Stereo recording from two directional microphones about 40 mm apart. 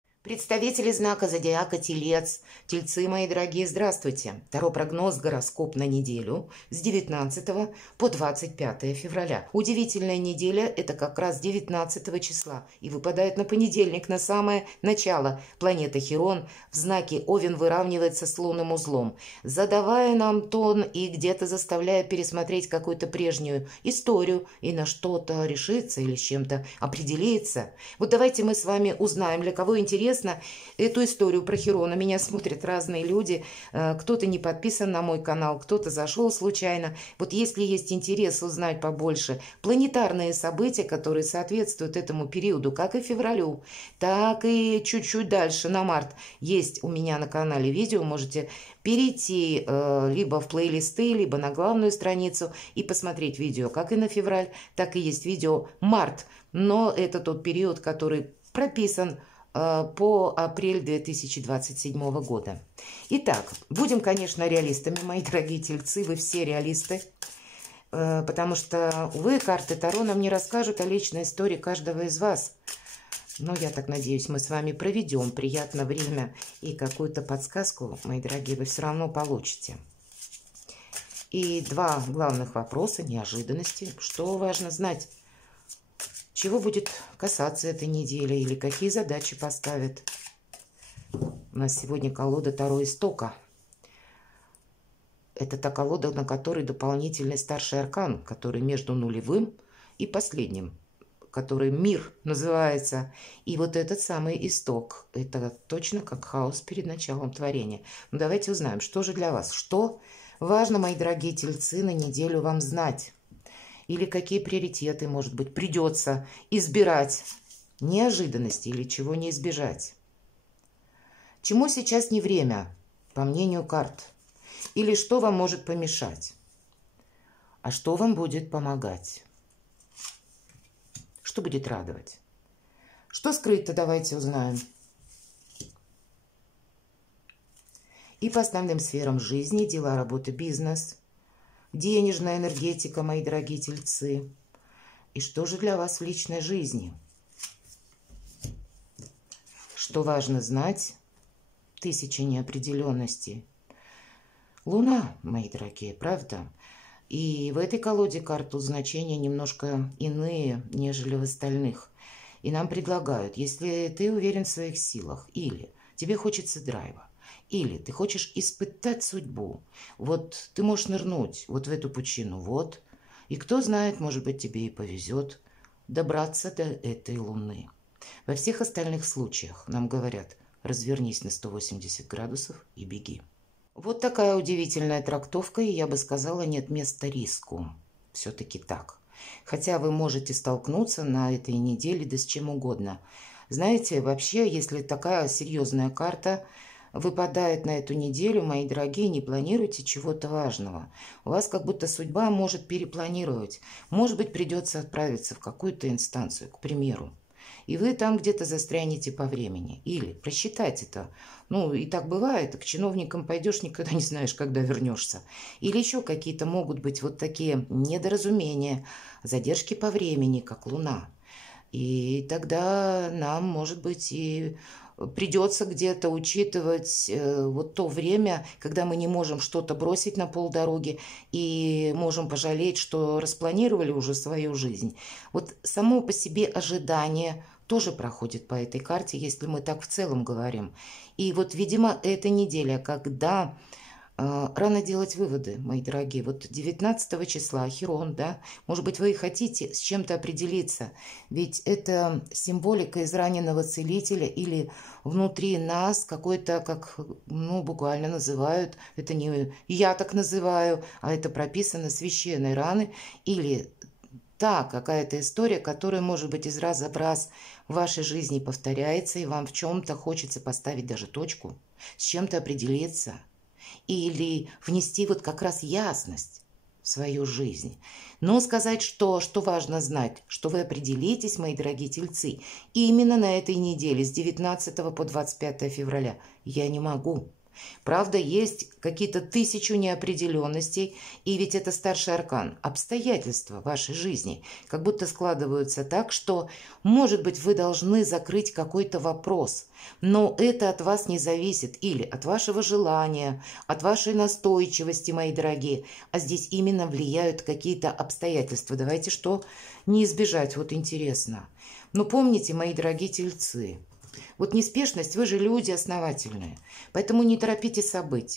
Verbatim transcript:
Представители знака зодиака Телец, Тельцы, мои дорогие, здравствуйте! Таро-прогноз, гороскоп на неделю с девятнадцатого по двадцать пятое февраля. Удивительная неделя – это как раз девятнадцатого числа и выпадает на понедельник, на самое начало. Планета Хирон в знаке Овен выравнивается с лунным узлом, задавая нам тон и где-то заставляя пересмотреть какую-то прежнюю историю и на что-то решиться или с чем-то определиться. Вот давайте мы с вами узнаем, для кого интересно эту историю про Хирона. Меня смотрят разные люди, кто-то не подписан на мой канал, кто-то зашел случайно. Вот если есть интерес узнать побольше планетарные события, которые соответствуют этому периоду, как и февралю, так и чуть-чуть дальше, на март, есть у меня на канале видео, можете перейти э, либо в плейлисты, либо на главную страницу и посмотреть видео, как и на февраль, так и есть видео март. Но это тот период, который прописан по апрель две тысячи двадцать седьмого года. Итак, будем, конечно, реалистами, мои дорогие тельцы, вы все реалисты, потому что, увы, карты Таро нам не расскажут о личной истории каждого из вас. Но я так надеюсь, мы с вами проведем приятное время и какую-то подсказку, мои дорогие, вы все равно получите. И два главных вопроса, неожиданности, что важно знать. Чего будет касаться этой недели или какие задачи поставит. У нас сегодня колода Таро Истока. Это та колода, на которой дополнительный старший аркан, который между нулевым и последним, который мир называется. И вот этот самый исток, это точно как хаос перед началом творения. Ну, давайте узнаем, что же для вас, что важно, мои дорогие тельцы, на неделю вам знать. Или какие приоритеты, может быть, придется избирать, неожиданности или чего не избежать. Чему сейчас не время, по мнению карт? Или что вам может помешать? А что вам будет помогать? Что будет радовать? Что скрыто, давайте узнаем. И по основным сферам жизни, дела, работа, бизнес. Денежная энергетика, мои дорогие тельцы. И что же для вас в личной жизни? Что важно знать? Тысяча неопределенностей. Луна, мои дорогие, правда? И в этой колоде карт значения немножко иные, нежели в остальных. И нам предлагают, если ты уверен в своих силах, или тебе хочется драйва, или ты хочешь испытать судьбу, вот ты можешь нырнуть вот в эту пучину, вот, и кто знает, может быть, тебе и повезет добраться до этой луны. Во всех остальных случаях нам говорят: развернись на сто восемьдесят градусов и беги. Вот такая удивительная трактовка, и я бы сказала, нет места риску. Все-таки так. Хотя вы можете столкнуться на этой неделе да с чем угодно. Знаете, вообще, если такая серьезная карта выпадает на эту неделю, мои дорогие, не планируйте чего-то важного. У вас как будто судьба может перепланировать. Может быть, придется отправиться в какую-то инстанцию, к примеру. И вы там где-то застрянете по времени. Или просчитать это. Ну, и так бывает. К чиновникам пойдешь, никогда не знаешь, когда вернешься. Или еще какие-то могут быть вот такие недоразумения, задержки по времени, как Луна. И тогда нам, может быть, и придется где-то учитывать э, вот то время, когда мы не можем что-то бросить на полдороги и можем пожалеть, что распланировали уже свою жизнь. Вот само по себе ожидание тоже проходит по этой карте, если мы так в целом говорим. И вот, видимо, эта неделя, когда э, рано делать выводы, мои дорогие. Вот девятнадцатого числа Хирон, да, может быть, вы хотите с чем-то определиться, ведь это символика израненного целителя или внутри нас какой-то, как, ну, буквально называют, это не я так называю, а это прописано священной раны или та какая-то история, которая, может быть, из раза в раз в вашей жизни повторяется, и вам в чем-то хочется поставить даже точку, с чем-то определиться или внести вот как раз ясность в свою жизнь. Но сказать, что, что важно знать, что вы определитесь, мои дорогие тельцы, именно на этой неделе с девятнадцатого по двадцать пятое февраля я не могу. Правда, есть какие-то тысячу неопределенностей, и ведь это старший аркан, обстоятельства вашей жизни, как будто складываются так, что, может быть, вы должны закрыть какой-то вопрос, но это от вас не зависит, или от вашего желания, от вашей настойчивости, мои дорогие, а здесь именно влияют какие-то обстоятельства. Давайте что не избежать, вот интересно. Но помните, мои дорогие тельцы, вот неспешность, вы же люди основательные, поэтому не торопите события.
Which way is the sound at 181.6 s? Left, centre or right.
Centre.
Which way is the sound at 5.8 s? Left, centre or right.
Left.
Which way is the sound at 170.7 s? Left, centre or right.
Centre.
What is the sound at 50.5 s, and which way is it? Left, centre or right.
Speech, centre.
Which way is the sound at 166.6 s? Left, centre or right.
Centre.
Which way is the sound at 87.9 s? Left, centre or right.
Left.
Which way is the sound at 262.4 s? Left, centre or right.
Centre.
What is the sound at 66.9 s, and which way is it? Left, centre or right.
Speech, left.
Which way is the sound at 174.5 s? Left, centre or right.
Left.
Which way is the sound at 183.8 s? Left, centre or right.
Left.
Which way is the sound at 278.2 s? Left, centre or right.
Centre.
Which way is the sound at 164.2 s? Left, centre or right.
Left.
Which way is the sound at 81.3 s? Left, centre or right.
Left.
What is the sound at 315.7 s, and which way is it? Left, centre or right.
Speech, centre.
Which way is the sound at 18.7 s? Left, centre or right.
Centre.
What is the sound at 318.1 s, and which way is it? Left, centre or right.
Speech, centre.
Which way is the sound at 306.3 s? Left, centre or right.
Right.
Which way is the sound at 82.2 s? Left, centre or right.
Left.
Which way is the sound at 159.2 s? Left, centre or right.
Left.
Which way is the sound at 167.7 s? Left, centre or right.
Left.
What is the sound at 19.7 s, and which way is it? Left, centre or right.
Speech, right.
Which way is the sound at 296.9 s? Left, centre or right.
Right.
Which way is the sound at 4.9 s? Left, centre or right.
Left.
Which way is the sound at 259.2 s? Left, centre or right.
Right.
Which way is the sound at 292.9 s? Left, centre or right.
Right.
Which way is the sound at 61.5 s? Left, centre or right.
Centre.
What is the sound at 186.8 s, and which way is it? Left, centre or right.
Speech, left.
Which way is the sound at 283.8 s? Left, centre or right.
Right.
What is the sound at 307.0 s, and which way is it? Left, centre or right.
Speech, right.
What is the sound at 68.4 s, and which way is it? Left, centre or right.
Speech, left.